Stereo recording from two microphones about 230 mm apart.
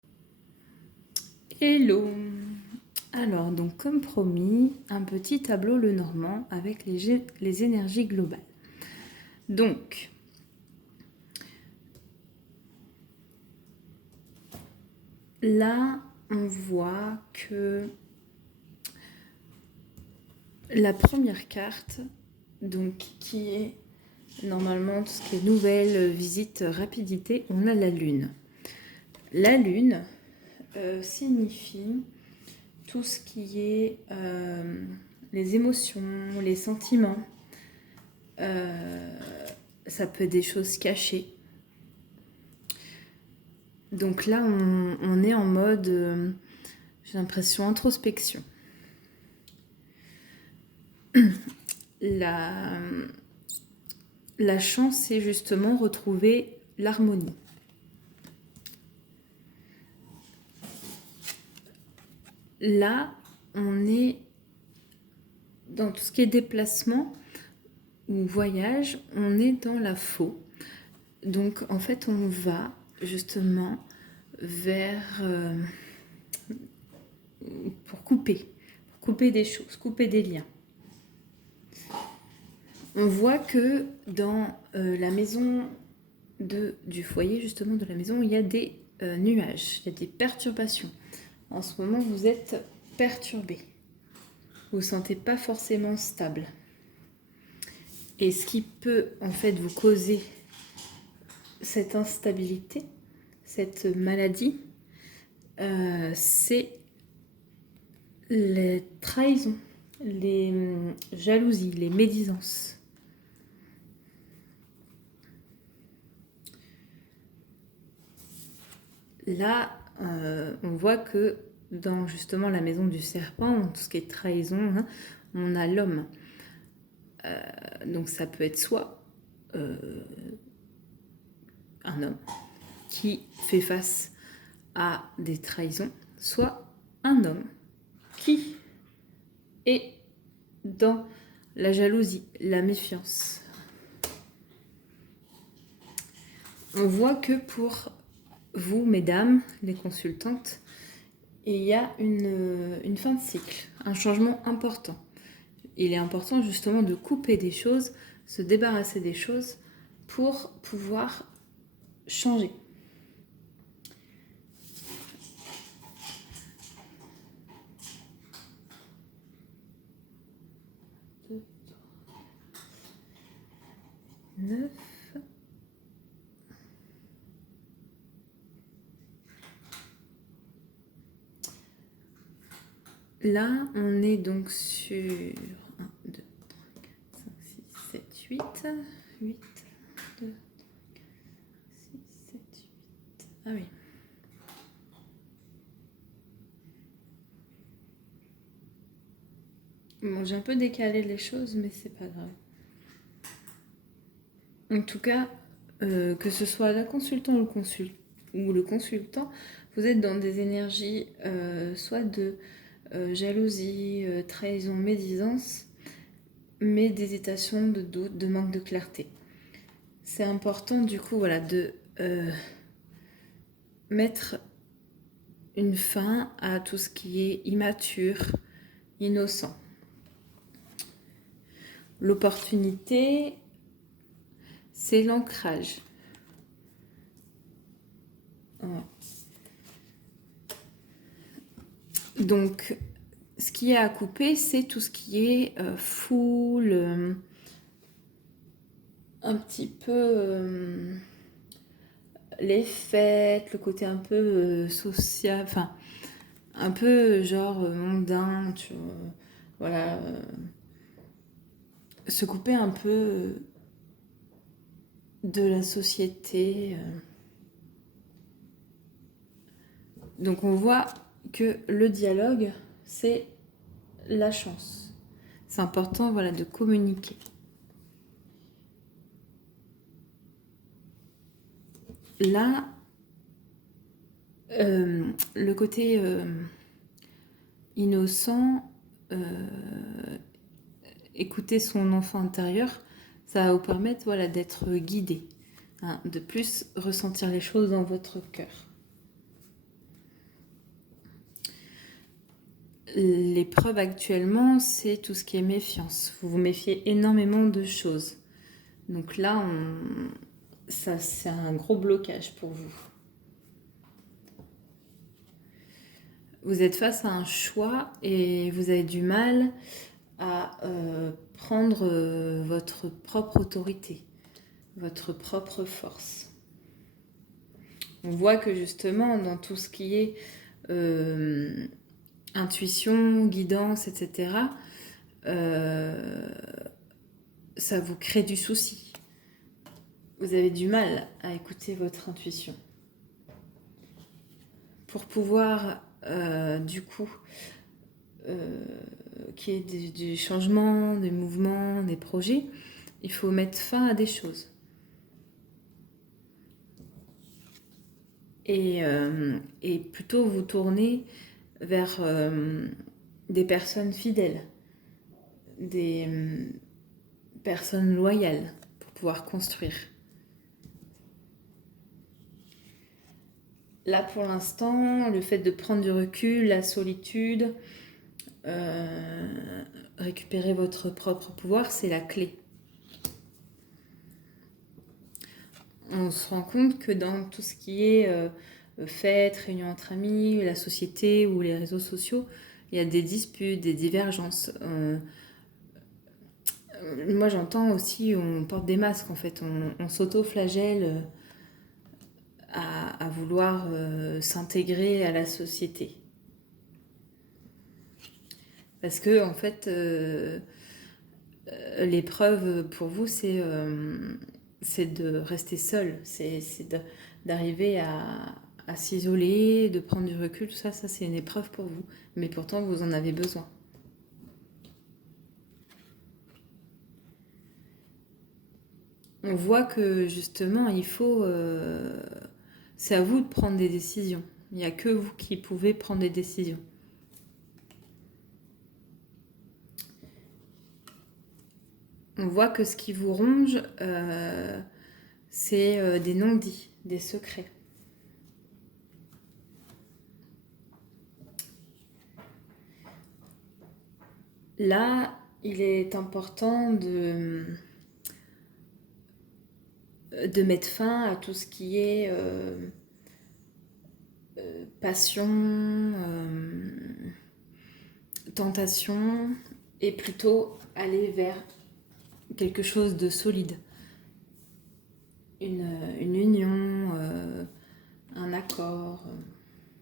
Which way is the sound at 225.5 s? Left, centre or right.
Left.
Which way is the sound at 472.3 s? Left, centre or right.
Left.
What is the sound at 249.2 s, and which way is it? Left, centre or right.
Speech, left.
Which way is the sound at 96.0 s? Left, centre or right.
Left.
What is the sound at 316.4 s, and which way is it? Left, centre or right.
Speech, left.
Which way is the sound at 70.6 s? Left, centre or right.
Left.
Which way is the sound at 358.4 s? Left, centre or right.
Left.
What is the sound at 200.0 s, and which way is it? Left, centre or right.
Speech, left.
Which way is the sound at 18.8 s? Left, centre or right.
Left.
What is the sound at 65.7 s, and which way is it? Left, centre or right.
A woman's voice, left.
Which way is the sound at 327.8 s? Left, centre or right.
Left.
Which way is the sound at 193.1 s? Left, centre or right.
Left.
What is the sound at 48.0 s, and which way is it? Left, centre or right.
Speech, left.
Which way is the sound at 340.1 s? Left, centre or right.
Left.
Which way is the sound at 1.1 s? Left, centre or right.
Left.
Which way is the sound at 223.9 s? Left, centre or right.
Left.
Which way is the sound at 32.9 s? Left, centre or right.
Left.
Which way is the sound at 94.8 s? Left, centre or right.
Left.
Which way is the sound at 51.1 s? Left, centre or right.
Left.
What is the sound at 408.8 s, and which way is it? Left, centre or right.
Speech, left.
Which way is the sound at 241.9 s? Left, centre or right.
Left.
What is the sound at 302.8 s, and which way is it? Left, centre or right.
A woman's voice, left.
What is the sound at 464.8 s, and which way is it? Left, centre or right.
Speech, left.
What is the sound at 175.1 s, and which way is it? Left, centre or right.
Throat clearing, left.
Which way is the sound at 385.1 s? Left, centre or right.
Left.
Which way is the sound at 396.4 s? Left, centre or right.
Left.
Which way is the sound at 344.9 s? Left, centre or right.
Left.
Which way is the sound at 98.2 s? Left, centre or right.
Left.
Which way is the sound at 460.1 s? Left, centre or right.
Left.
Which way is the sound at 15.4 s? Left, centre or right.
Left.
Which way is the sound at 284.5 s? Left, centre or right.
Left.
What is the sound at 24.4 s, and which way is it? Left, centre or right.
A woman's voice, left.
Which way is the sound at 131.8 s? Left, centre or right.
Left.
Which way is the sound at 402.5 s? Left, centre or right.
Left.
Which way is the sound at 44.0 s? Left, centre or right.
Left.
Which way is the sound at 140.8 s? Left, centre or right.
Left.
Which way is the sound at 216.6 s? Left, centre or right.
Left.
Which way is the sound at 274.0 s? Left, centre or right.
Left.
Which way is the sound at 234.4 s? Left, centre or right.
Left.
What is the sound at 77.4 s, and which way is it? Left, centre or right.
Speech, left.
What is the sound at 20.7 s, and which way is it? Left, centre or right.
Speech, left.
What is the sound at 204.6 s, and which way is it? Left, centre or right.
Speech, left.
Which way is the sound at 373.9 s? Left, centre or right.
Left.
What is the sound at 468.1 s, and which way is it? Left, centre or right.
Speech, left.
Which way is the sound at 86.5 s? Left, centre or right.
Left.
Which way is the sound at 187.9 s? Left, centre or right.
Left.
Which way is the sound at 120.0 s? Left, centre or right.
Left.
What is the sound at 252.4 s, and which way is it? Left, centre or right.
A woman's voice, left.